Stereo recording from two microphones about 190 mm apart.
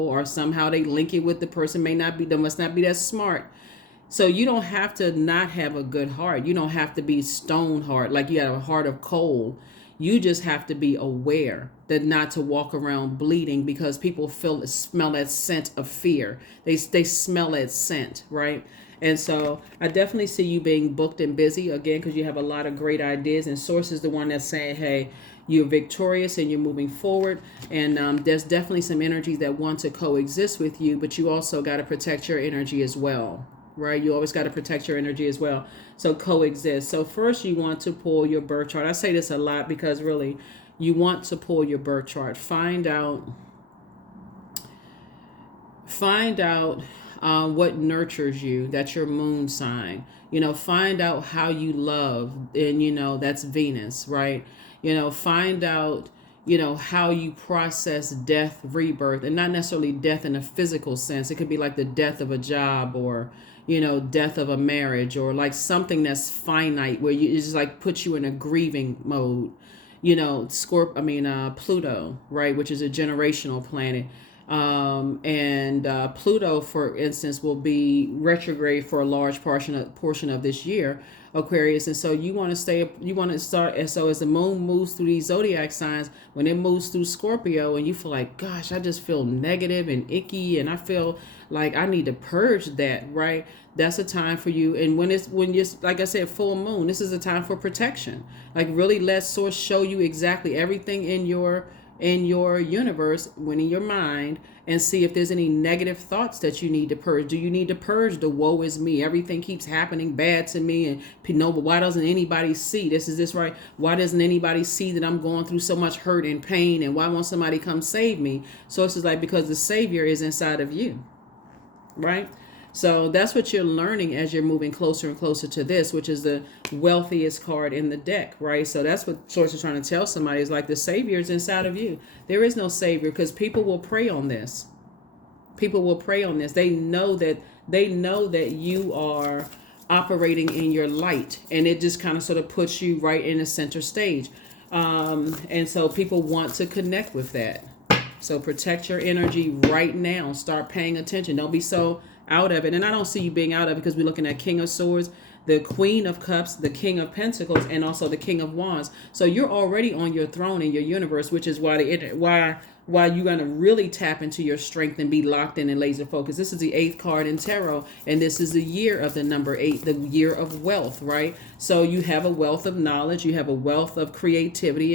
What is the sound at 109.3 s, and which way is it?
Speech, 50° left (ahead or behind).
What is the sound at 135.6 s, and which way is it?
Speech, 50° left (ahead or behind).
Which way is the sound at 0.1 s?
45° left (ahead or behind).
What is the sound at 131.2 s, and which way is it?
Speech, 50° left (ahead or behind).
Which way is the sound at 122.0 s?
45° left (ahead or behind).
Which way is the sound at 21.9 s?
45° left (ahead or behind).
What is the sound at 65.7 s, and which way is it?
Speech, 50° left (ahead or behind).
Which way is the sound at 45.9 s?
45° left (ahead or behind).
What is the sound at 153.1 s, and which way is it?
Speech, 50° left (ahead or behind).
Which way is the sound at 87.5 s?
50° left (ahead or behind).